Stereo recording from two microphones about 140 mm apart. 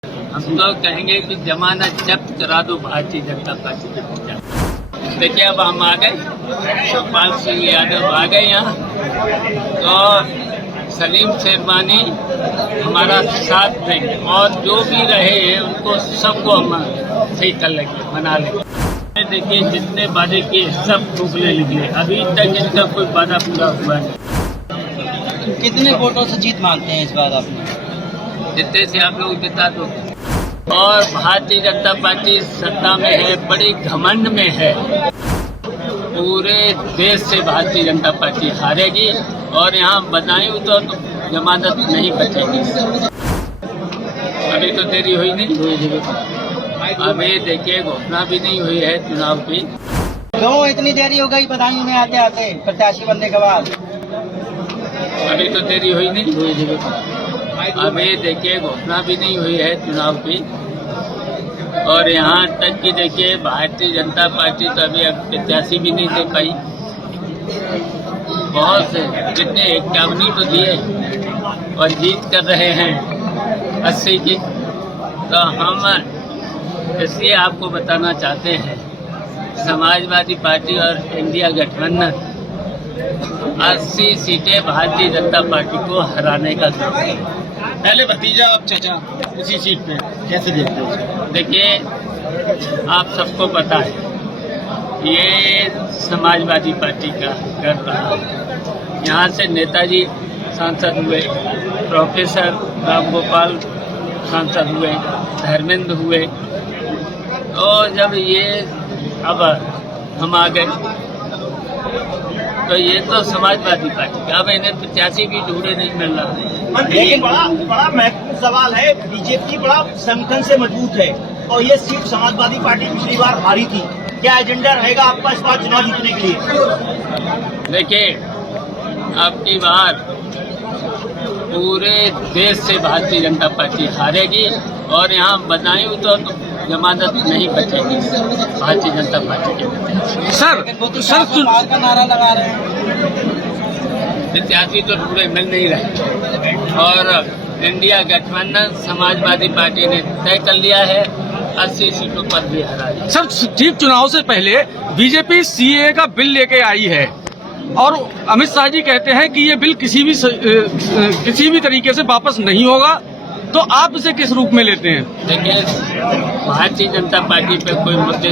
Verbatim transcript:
हम तो कहेंगे कि जमानत जब्त करा दो भारतीय जनता पार्टी के प्रत्याशी। देखिए अब हम आ गए, शिवपाल सिंह यादव आ गए यहाँ, तो सलीम शेरवानी हमारा साथ देंगे और जो भी रहे हैं उनको सबको हम सही कर लेंगे, मना लेंगे। देखिए जितने वादे किए सब खोखले निकले, अभी तक इनका कोई वादा पूरा हुआ नहीं। कितने वोटों से जीत मांगते हैं इस बार आपने? जितने से आप लोग जिता दो। और भारतीय जनता पार्टी सत्ता में है, बड़ी घमंड में है, पूरे देश से भारतीय जनता पार्टी हारेगी और यहाँ बदायूं तो जमानत नहीं बचेगी। अभी तो देरी हुई नहीं, अभी देखिए घोषणा भी नहीं हुई है चुनाव की। क्यों इतनी देरी हो गई बदायूं में आते आते प्रत्याशी बनने के बाद? अभी तो देरी हुई नहीं, अभी देखिए घोषणा भी नहीं हुई है चुनाव की। और यहाँ तक कि देखिए भारतीय जनता पार्टी तो अभी प्रत्याशी भी नहीं दे पाई, बहुत से जितने इक्यावनी तो दिए और जीत कर रहे हैं अस्सी की। तो हम इसलिए आपको बताना चाहते हैं, समाजवादी पार्टी और इंडिया गठबंधन अस्सी सीटें भारतीय जनता पार्टी को हराने का काम है। पहले भतीजा अब चाचा उसी सीट पे कैसे देखते हो? देखिए आप सबको पता है ये समाजवादी पार्टी का कर रहा है। यहाँ से नेताजी सांसद हुए, प्रोफेसर राम गोपाल सांसद हुए, धर्मेंद्र हुए, और जब ये अब हम आ गए तो ये तो समाजवादी पार्टी का, अब इन्हें प्रत्याशी भी ढूंढे नहीं मिल रहा। लेकिन बड़ा बड़ा महत्वपूर्ण सवाल है, बीजेपी बड़ा संगठन से मजबूत है और ये सीट समाजवादी पार्टी पिछली बार हारी थी, क्या एजेंडा रहेगा आपका इस बार चुनाव जीतने के लिए? देखिए आपकी बार पूरे देश से भारतीय जनता पार्टी हारेगी और यहाँ बदायूं तो जमानत नहीं बचेगी भारतीय जनता पार्टी के। सर सर चुनाव का नारा लगा रहे हैं, प्रत्याशी तो पूरे मिल नहीं रहे और इंडिया गठबंधन समाजवादी पार्टी ने तय कर लिया है अस्सी सीटों पर भी हरा दिया। सर ठीक चुनाव से पहले बीजेपी सीएए का बिल लेके आई है और अमित शाह जी कहते हैं कि ये बिल किसी भी किसी भी तरीके से वापस नहीं होगा, तो आप इसे किस रूप में लेते हैं? देखिए भारतीय जनता पार्टी पे कोई मुद्दे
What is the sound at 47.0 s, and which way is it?
A man's voice, centre (ahead or behind).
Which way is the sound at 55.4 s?
Centre (ahead or behind).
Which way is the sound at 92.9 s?
Centre (ahead or behind).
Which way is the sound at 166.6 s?
Centre (ahead or behind).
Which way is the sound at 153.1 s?
Centre (ahead or behind).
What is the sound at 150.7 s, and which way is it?
A man's voice, centre (ahead or behind).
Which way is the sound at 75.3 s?
Centre (ahead or behind).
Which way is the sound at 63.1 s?
5° right (ahead or behind).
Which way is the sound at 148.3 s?
Centre (ahead or behind).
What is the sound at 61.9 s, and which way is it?
A man's voice, centre (ahead or behind).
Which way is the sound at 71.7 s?
Centre (ahead or behind).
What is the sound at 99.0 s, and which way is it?
A man's voice, centre (ahead or behind).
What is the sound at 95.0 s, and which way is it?
A man's voice, 5° right (ahead or behind).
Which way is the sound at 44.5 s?
Centre (ahead or behind).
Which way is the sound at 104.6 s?
5° right (ahead or behind).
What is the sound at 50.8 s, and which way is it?
Speech, 60° left (ahead or behind).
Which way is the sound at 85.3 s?
5° right (ahead or behind).